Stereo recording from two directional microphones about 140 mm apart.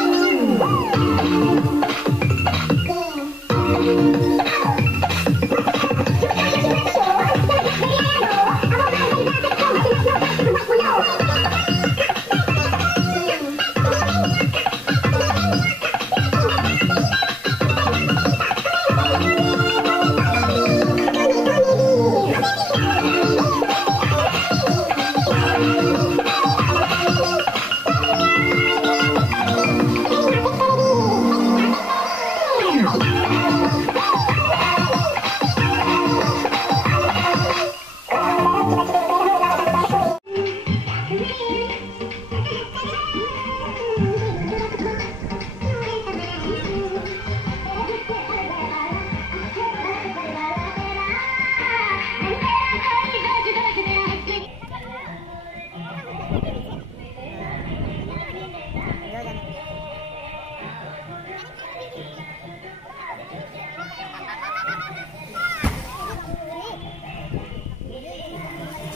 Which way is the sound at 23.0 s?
10° right (ahead or behind).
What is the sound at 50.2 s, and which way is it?
Music, 5° left (ahead or behind).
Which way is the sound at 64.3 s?
10° right (ahead or behind).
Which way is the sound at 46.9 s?
25° left (ahead or behind).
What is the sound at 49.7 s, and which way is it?
Music, 15° left (ahead or behind).